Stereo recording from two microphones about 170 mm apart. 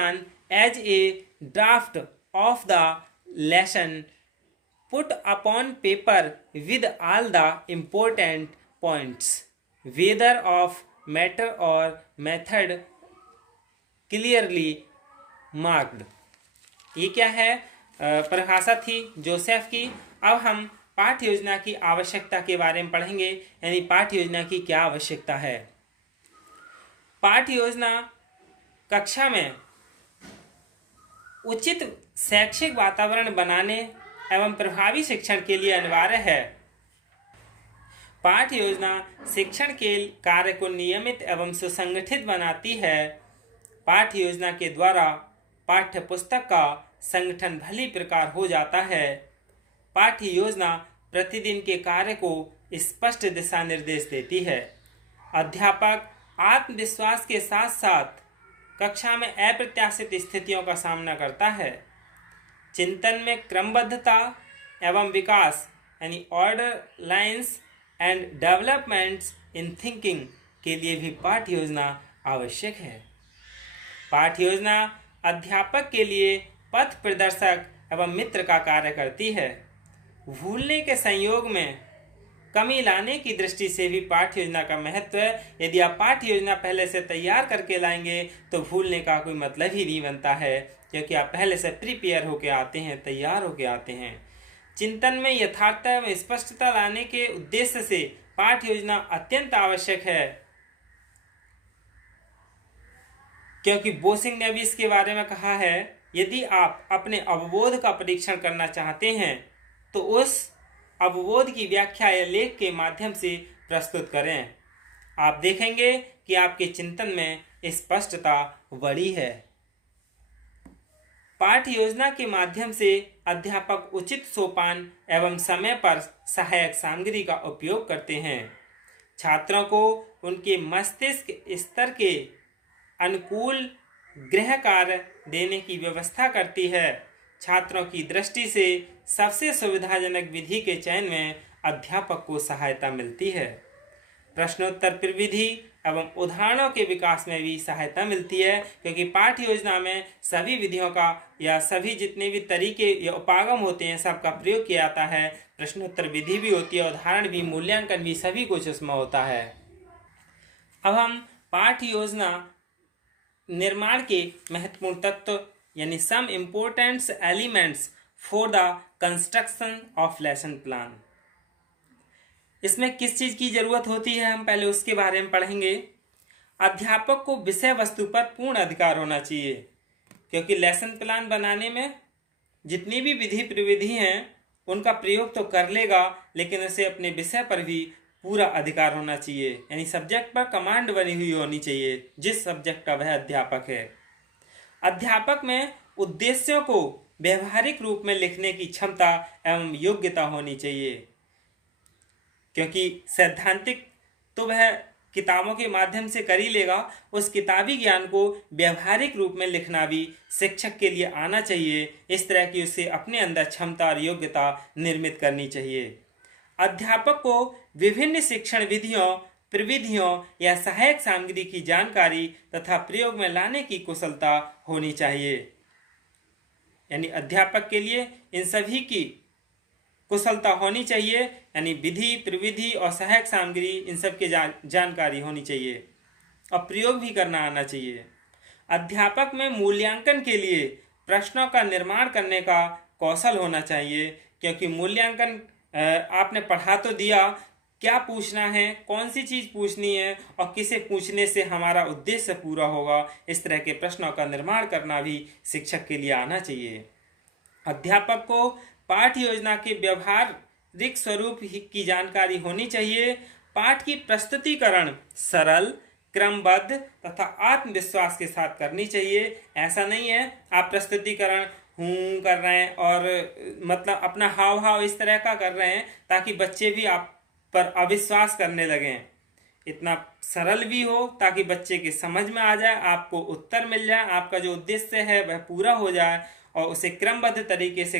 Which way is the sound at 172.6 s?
45° right (ahead or behind).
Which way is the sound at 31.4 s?
55° right (ahead or behind).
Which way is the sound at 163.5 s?
35° right (ahead or behind).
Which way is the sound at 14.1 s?
50° right (ahead or behind).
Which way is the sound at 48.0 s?
50° right (ahead or behind).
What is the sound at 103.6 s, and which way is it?
Speech, 50° right (ahead or behind).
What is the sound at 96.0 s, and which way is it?
Speech, 50° right (ahead or behind).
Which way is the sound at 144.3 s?
50° right (ahead or behind).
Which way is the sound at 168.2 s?
45° right (ahead or behind).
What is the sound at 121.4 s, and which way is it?
Speech, 50° right (ahead or behind).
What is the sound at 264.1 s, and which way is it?
Speech, 45° right (ahead or behind).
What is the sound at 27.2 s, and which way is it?
Speech, 55° right (ahead or behind).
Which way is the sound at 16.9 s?
55° right (ahead or behind).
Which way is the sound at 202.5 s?
45° right (ahead or behind).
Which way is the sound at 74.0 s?
50° right (ahead or behind).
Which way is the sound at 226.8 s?
45° right (ahead or behind).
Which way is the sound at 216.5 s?
45° right (ahead or behind).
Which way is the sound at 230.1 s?
45° right (ahead or behind).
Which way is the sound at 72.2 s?
50° right (ahead or behind).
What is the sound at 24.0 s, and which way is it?
Speech, 50° right (ahead or behind).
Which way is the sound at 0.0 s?
55° right (ahead or behind).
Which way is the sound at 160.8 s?
40° right (ahead or behind).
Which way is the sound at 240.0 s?
40° right (ahead or behind).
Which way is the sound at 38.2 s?
55° right (ahead or behind).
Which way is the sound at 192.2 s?
40° right (ahead or behind).